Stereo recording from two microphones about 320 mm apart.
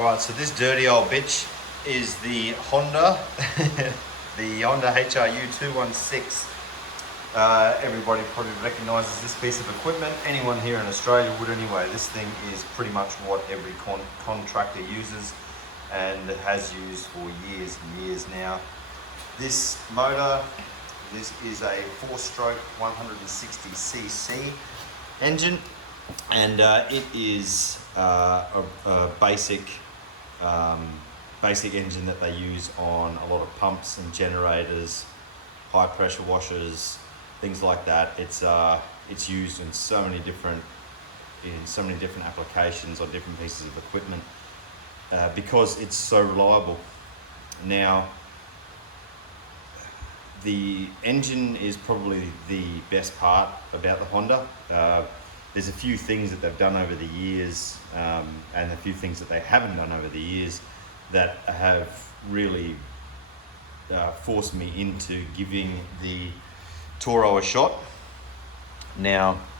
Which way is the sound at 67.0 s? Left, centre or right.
Centre.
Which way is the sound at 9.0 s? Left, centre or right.
Centre.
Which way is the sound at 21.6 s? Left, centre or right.
Centre.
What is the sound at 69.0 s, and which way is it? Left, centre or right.
Speech, centre.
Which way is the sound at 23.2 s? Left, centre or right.
Centre.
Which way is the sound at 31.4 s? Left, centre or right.
Right.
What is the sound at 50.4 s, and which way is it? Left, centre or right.
Speech, right.